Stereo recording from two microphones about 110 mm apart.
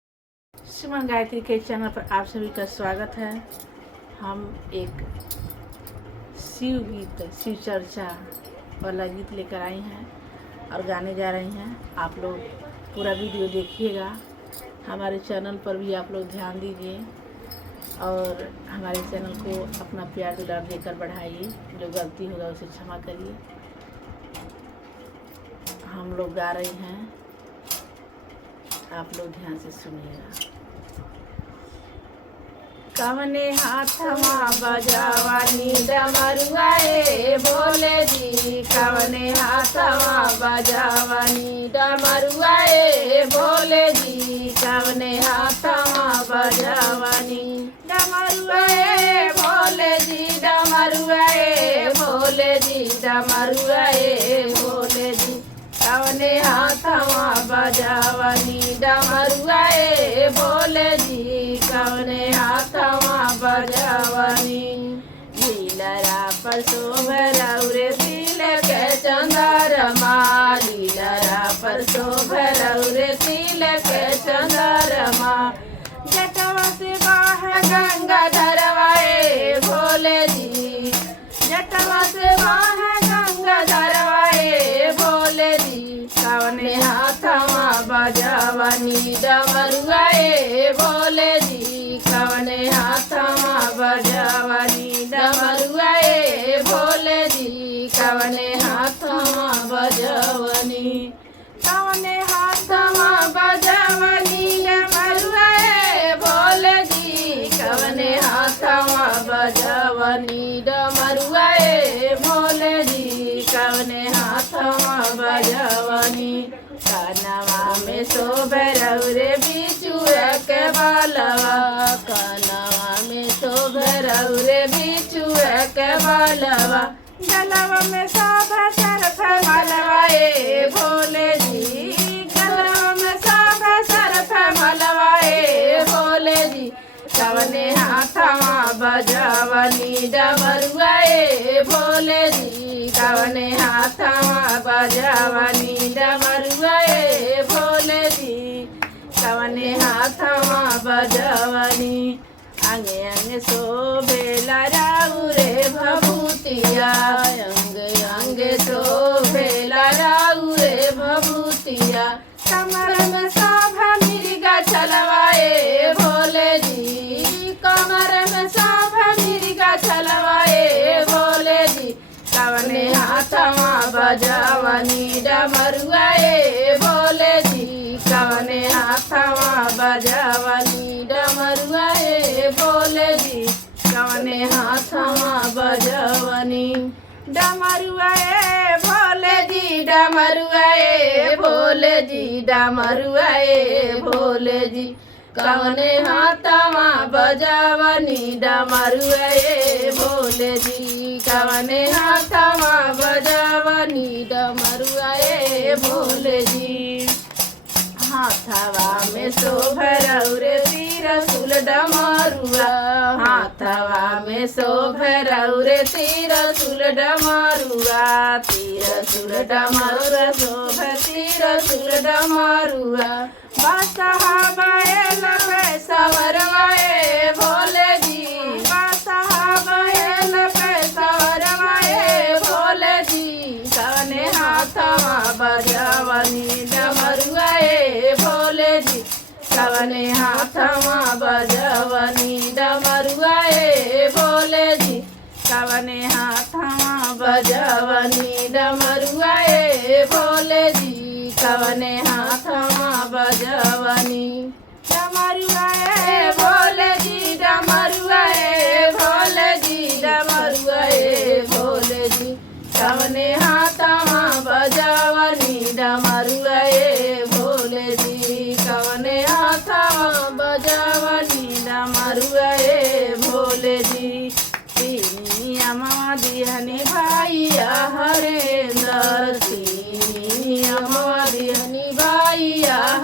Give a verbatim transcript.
सुमन गायत्री के चैनल पर आप सभी का स्वागत है। हम एक शिव गीत, शिव चर्चा वाला गीत लेकर आई हैं और गाने जा रही हैं। आप लोग पूरा वीडियो देखिएगा। हमारे चैनल पर भी आप लोग ध्यान दीजिए और हमारे चैनल को अपना प्यार दुलार देकर बढ़ाइए। जो गलती होगा उसे क्षमा करिए। हम लोग गा रही हैं, आप लोग ध्यान से सुनिएगा। कवने हाथवा बजावानी डमरुआ रे भोले जी, कवने हाथवा बजावानी डमरुआ रे भोले जी, कवने हाथवा बजावानी डमरुआ रे भोले जी, डमरुआ रे भोले जी, डमरुआ रे भोले जी, कवने हाथवा बजावानी डमरुआ रे भोले जी, कवने हाथवा बजावानी। लीलरा पर शोभरौरे तिल के चंदरमा, लीलरा पर शोभरौरे तिल के चंदरमा, जटवा से बाह गंगा धरवाए भोले जी, जटवा से बाह गंगा धरवाए भोले जी, कवने हाथवा बजावानी डमरुआ रे भोले जी, कवने हाथवा बजावानी डमरुआ रे भोले जी, कवने हाथवा बजावानी, कवने हाथवा बजावानी डमरुआ रे भोले जी, कवने हाथवा बजावानी डमरुआ रे भोले जी, कवने हाथवा बजावानी। कानवा में शोभरौरे बिचुआ के बालवा, कानवा में शोभरौरे बिचुआ के बालवा, गलवा में शोभा सरफ मलवा रे भोले जी, गलवा में शोभा सरफ मलवा रे भोले जी, कवने हाथवा बजावानी डमरुआ रे भोले जी, कवने हाथवा बजावानी डमरुआ रे भोले जी, कवने हाथवा बजावानी। अंगे अंगे शोभेला राउरे भभूतिया, अंगे अंगे शोभेला राउरे भभूतिया, कमर में शोभा मिर्गा चलवाए भोले जी, कमर में शोभा मिर्गा चलवाए भोले जी, कवने हाथवा बजावानी डमरुआ रे भोले जी, कवने हाथवा बजावानी डमरुआ रे भोले जी, कवने हाथवा बजावानी डमरुआ रे भोले जी, डमरुआ रे भोले जी, डमरुआ रे भोले जी, कवने हाथवा बजावानी डमरुआ रे भोले जी, कवने हाथवा बजावानी डमरुआ रे भोले जी। हाथवा में शोभरौरे त्रिशूल डमरुआ, हाथवा में शोभरौरे त्रिशूल डमरुआ, त्रिशूल डमरुआ शोभ त्रिशूल डमरुआ, बादशाह बैल पे सवरवाए भोले जी, बादशाह बैल पे सवरवाए भोले जी, कवने हाथवा बजावानी डमरुआ रे भोले जी, कवने हाथवा बजावानी डमरुआ रे भोले जी, कवने हाथवा बजावानी डमरुआ रे भोले जी, कवने हाथवा बजावानी डमरुआ रे भोले जी, डमरुआ रे भोले जी, डमरुआ रे भोले जी, कवने हाथवा बजावानी डमरुआ रे भोले जी, कवने हाथवा बजावानी डमरुआ रे भोले जी। तीनी अम्मा दिहनी भाईया हरेंद्र, तीनी अम्मा दिहनी भाईया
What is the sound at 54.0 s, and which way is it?
Music, 30° left (ahead or behind).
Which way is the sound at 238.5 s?
30° left (ahead or behind).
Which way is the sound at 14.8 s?
10° right (ahead or behind).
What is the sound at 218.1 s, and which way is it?
Music, 20° right (ahead or behind).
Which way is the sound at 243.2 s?
30° left (ahead or behind).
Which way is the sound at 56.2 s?
30° left (ahead or behind).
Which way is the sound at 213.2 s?
15° right (ahead or behind).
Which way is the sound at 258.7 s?
30° left (ahead or behind).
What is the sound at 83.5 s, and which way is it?
Speech, 25° left (ahead or behind).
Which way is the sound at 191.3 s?
30° left (ahead or behind).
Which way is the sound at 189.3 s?
30° left (ahead or behind).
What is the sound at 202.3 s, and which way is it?
Carnatic music, 30° left (ahead or behind).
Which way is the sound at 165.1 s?
30° left (ahead or behind).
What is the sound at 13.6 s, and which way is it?
A woman's voice, 20° right (ahead or behind).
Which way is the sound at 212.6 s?
30° left (ahead or behind).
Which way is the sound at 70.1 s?
15° right (ahead or behind).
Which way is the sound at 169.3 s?
30° left (ahead or behind).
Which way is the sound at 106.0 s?
30° left (ahead or behind).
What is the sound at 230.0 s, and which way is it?
Music, 20° right (ahead or behind).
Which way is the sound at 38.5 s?
15° right (ahead or behind).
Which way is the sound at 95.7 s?
30° left (ahead or behind).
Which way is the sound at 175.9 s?
30° left (ahead or behind).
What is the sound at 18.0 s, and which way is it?
A woman's voice, 25° right (ahead or behind).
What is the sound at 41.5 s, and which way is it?
Child singing, 30° left (ahead or behind).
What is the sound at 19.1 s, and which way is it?
A woman's voice, 15° right (ahead or behind).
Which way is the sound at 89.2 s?
30° left (ahead or behind).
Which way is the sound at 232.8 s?
30° left (ahead or behind).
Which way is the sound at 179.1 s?
20° right (ahead or behind).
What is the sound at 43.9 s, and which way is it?
Music, 55° right (ahead or behind).